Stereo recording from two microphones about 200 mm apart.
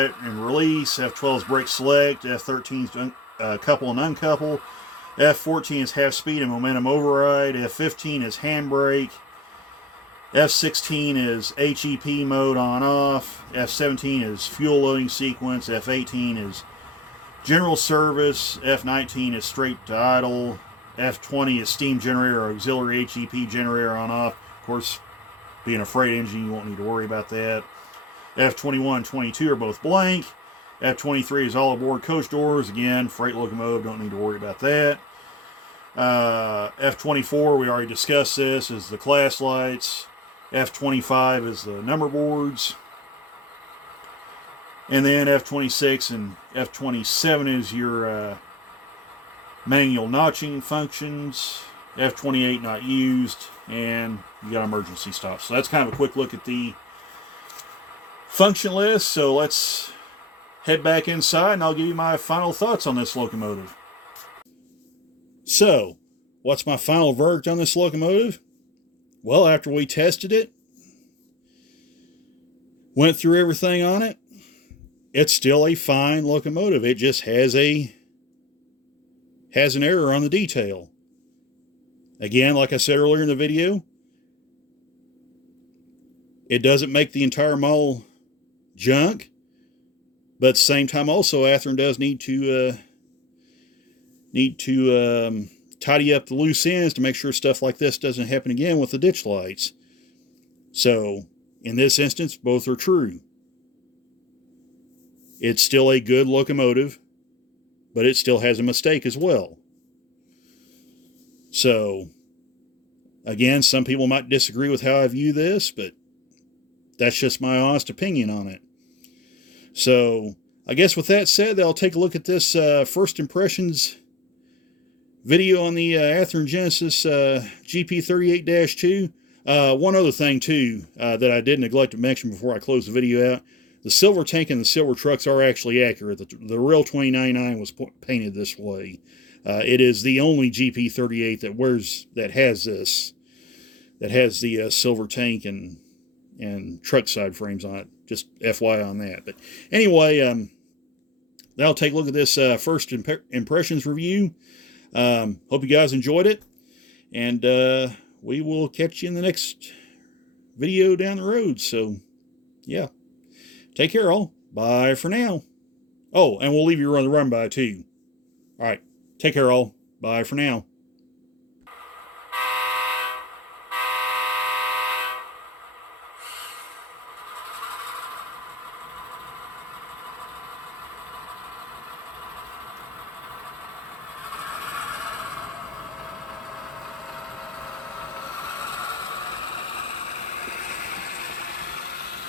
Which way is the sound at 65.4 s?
40° left (ahead or behind).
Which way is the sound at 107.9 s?
40° left (ahead or behind).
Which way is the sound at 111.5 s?
40° left (ahead or behind).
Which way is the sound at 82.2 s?
45° left (ahead or behind).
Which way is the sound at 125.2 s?
40° left (ahead or behind).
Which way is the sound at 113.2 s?
45° left (ahead or behind).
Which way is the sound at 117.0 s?
45° left (ahead or behind).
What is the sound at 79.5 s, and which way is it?
Speech, 45° left (ahead or behind).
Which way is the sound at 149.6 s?
40° left (ahead or behind).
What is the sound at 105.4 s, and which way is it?
Speech, 45° left (ahead or behind).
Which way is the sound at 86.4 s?
45° left (ahead or behind).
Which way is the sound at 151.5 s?
40° left (ahead or behind).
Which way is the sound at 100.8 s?
45° left (ahead or behind).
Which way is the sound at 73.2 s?
40° left (ahead or behind).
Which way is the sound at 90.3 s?
45° left (ahead or behind).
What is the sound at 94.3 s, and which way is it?
Speech, 40° left (ahead or behind).